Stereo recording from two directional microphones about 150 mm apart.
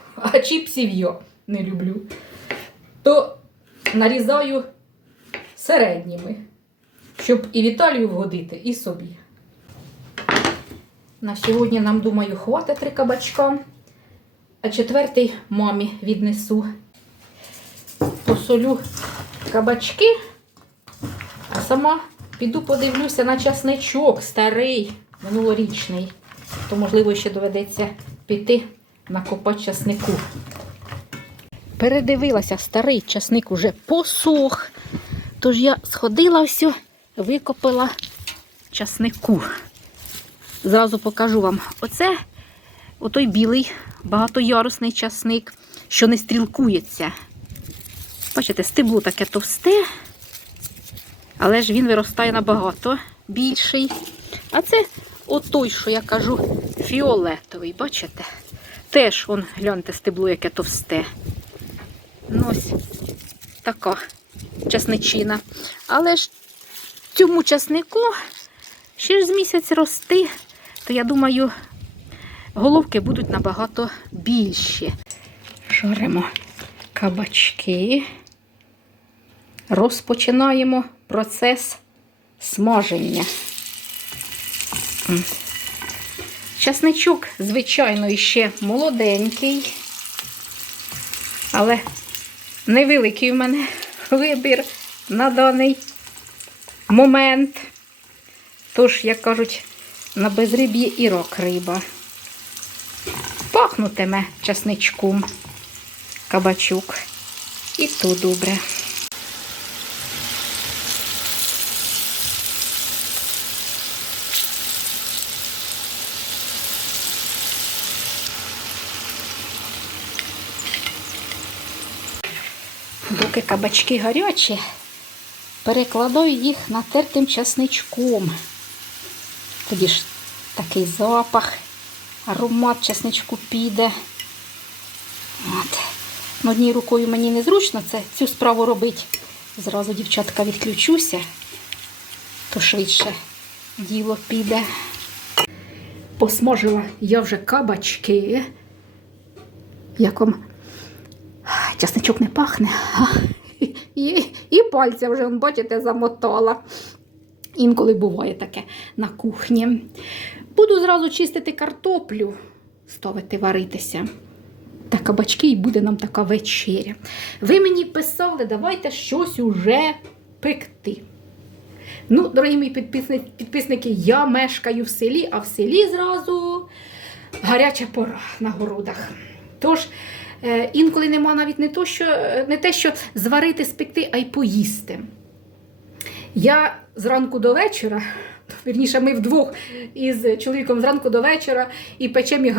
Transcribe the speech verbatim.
а чіпсів я не люблю, то нарізаю середніми, щоб і Віталію вгодити, і собі. На сьогодні нам, думаю, хватить три кабачка, а четвертий мамі віднесу. Посолю кабачки, а сама піду подивлюся на часничок старий, минулорічний. То, можливо, ще доведеться піти накопати часнику. Передивилася, старий часник уже посох. Тож я сходила все, викопала часнику. Зразу покажу вам. Оце отой білий багатоярусний часник, що не стрілкується. Бачите, стебло таке товсте, але ж він виростає набагато більший. А це отой, що я кажу, фіолетовий, бачите? Теж, он, гляньте, стебло яке товсте. Ну, ось така часничина. Але ж цьому часнику ще ж з місяць рости, то я думаю, головки будуть набагато більші. Жаримо кабачки. Розпочинаємо процес смаження. Часничок, звичайно, ще молоденький, але невеликий в мене вибір на даний момент. Тож, як кажуть, на безриб'ї і рак риба. Пахнутиме часничком кабачок. І то добре. Доки кабачки гарячі, перекладаю їх натертим часничком. Тоді ж такий запах, аромат часничку піде. От. Однією рукою мені незручно це, цю справу робити. Зразу, дівчатка, відключуся, то швидше діло піде. Посмажила я вже кабачки. Як вам часничок не пахне? І, і пальця вже, бачите, замотала. Інколи буває таке на кухні. Буду зразу чистити картоплю, ставити варитися. Та кабачки, і буде нам така вечеря. Ви мені писали, давайте щось уже пекти. Ну, дорогі мої підписники, я мешкаю в селі, а в селі зразу гаряча пора на городах. Тож, інколи нема навіть не, то, що, не те, що зварити, спекти, а й поїсти. Я зранку до вечора, вірніше, ми вдвох із чоловіком зранку до вечора і печемо і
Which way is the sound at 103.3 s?
15° left (ahead or behind).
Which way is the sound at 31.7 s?
20° left (ahead or behind).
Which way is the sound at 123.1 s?
10° left (ahead or behind).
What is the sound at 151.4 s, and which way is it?
A woman's voice, 15° right (ahead or behind).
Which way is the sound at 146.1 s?
45° right (ahead or behind).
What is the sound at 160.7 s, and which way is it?
A woman's voice, 35° right (ahead or behind).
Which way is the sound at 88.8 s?
20° left (ahead or behind).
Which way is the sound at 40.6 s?
35° left (ahead or behind).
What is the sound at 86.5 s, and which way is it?
Speech, 15° left (ahead or behind).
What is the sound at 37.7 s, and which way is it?
Speech, 25° left (ahead or behind).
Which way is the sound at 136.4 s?
25° left (ahead or behind).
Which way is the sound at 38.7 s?
10° left (ahead or behind).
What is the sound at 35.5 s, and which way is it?
Speech, 35° left (ahead or behind).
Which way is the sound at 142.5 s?
30° left (ahead or behind).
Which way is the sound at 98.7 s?
15° left (ahead or behind).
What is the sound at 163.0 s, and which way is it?
A woman's voice, 45° right (ahead or behind).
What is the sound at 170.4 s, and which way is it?
A woman's voice, 60° right (ahead or behind).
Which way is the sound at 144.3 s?
25° left (ahead or behind).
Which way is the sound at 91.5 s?
10° left (ahead or behind).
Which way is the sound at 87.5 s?
5° right (ahead or behind).